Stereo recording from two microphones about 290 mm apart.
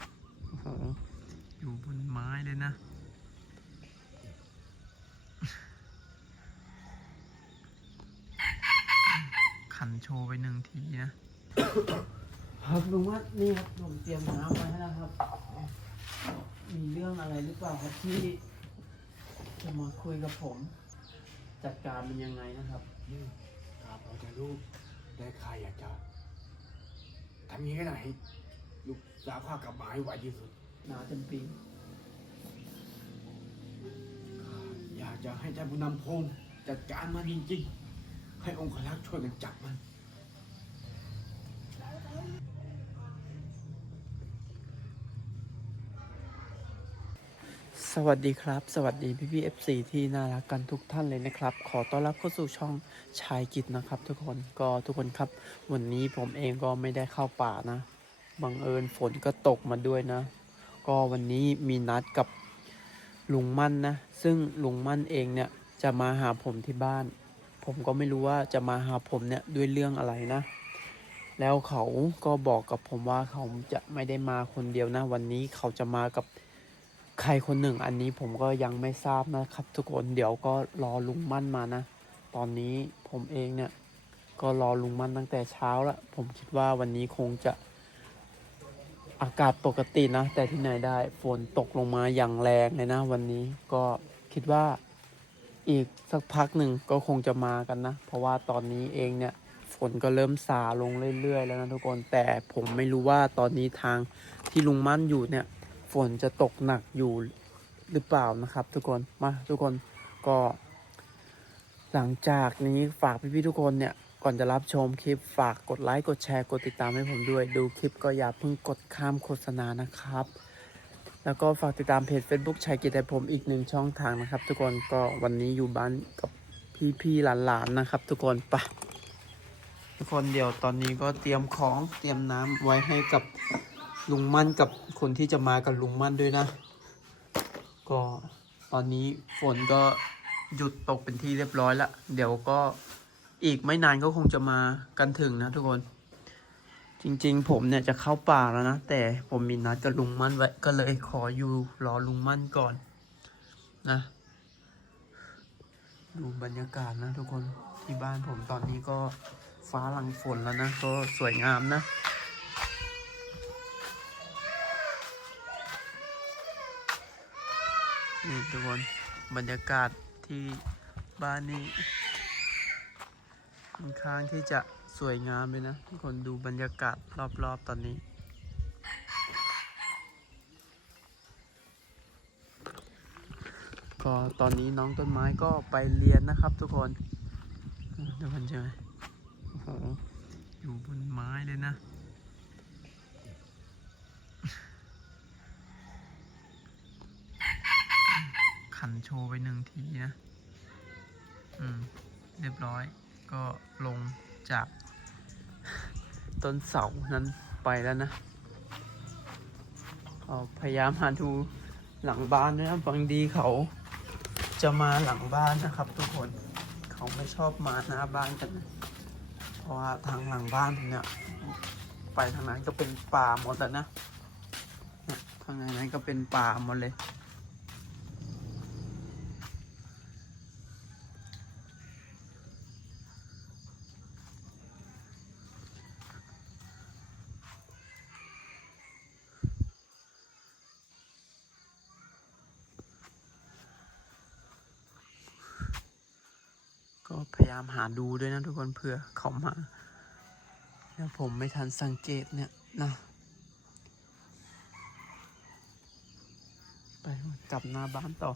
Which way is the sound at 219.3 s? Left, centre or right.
Centre.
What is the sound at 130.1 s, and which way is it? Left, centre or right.
Speech, centre.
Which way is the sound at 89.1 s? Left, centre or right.
Centre.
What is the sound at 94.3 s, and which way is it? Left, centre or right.
Speech, centre.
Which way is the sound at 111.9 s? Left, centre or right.
Centre.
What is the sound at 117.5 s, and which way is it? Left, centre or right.
Speech, centre.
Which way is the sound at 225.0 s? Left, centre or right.
Centre.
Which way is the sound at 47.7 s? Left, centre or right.
Centre.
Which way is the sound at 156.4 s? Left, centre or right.
Centre.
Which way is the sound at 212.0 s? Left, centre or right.
Centre.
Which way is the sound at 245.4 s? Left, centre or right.
Centre.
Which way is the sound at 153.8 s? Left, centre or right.
Centre.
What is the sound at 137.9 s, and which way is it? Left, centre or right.
Speech, centre.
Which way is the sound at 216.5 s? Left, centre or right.
Centre.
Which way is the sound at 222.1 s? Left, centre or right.
Centre.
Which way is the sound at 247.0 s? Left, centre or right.
Centre.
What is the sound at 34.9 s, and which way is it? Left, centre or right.
Speech, centre.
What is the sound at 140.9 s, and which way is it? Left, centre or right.
Speech, centre.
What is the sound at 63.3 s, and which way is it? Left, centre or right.
Speech, centre.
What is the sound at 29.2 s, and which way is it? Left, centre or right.
Speech, centre.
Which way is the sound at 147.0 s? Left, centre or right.
Centre.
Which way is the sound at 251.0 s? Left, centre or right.
Centre.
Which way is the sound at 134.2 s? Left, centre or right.
Centre.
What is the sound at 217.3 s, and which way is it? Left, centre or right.
Speech, centre.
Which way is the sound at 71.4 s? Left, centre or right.
Centre.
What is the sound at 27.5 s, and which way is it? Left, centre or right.
Speech, centre.